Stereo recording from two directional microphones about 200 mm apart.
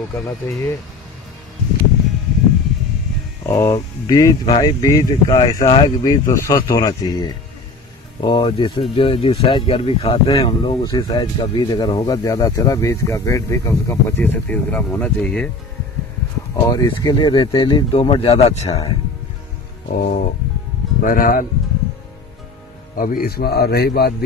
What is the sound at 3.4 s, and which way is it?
Speech, 15° left (ahead or behind).